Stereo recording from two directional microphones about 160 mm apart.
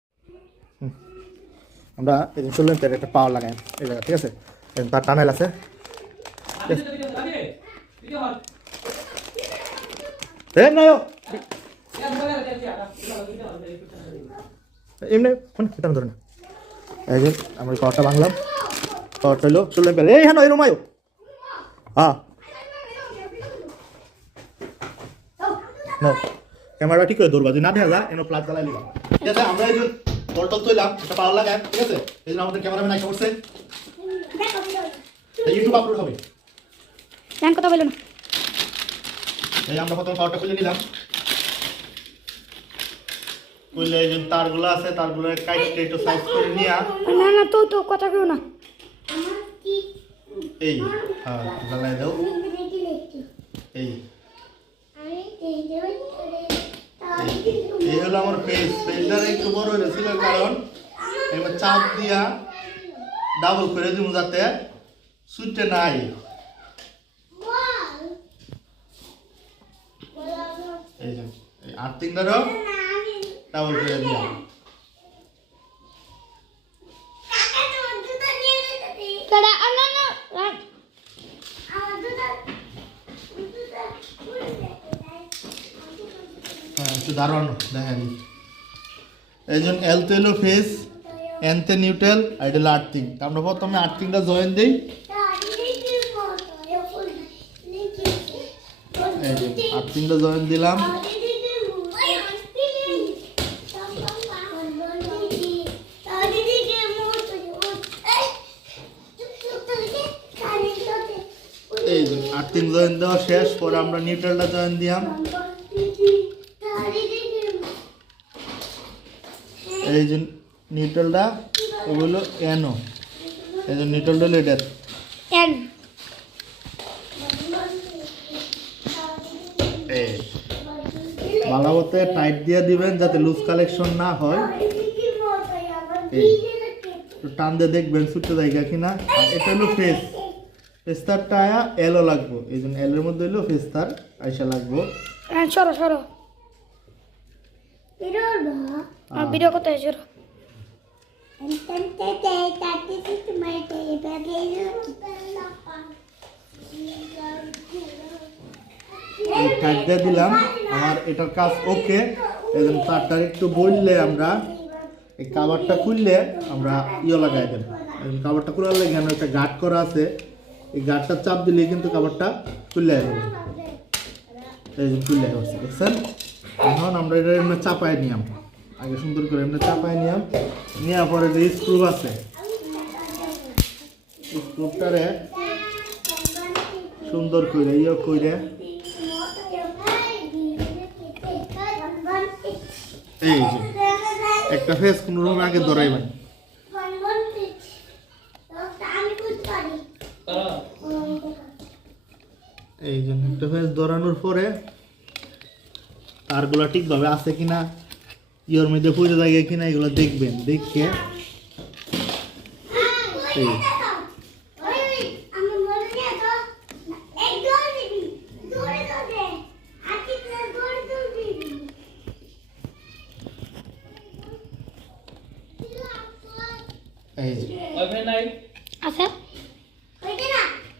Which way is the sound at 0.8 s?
25° right (ahead or behind).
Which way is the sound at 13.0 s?
50° right (ahead or behind).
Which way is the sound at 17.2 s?
10° right (ahead or behind).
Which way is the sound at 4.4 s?
15° right (ahead or behind).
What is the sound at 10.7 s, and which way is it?
Speech, 5° left (ahead or behind).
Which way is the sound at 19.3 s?
25° right (ahead or behind).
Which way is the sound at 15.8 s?
20° right (ahead or behind).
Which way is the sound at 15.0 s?
5° right (ahead or behind).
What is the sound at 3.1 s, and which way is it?
Speech, 5° right (ahead or behind).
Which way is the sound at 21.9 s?
20° right (ahead or behind).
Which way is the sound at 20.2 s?
20° right (ahead or behind).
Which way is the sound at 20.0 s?
Centre (ahead or behind).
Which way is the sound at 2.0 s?
10° right (ahead or behind).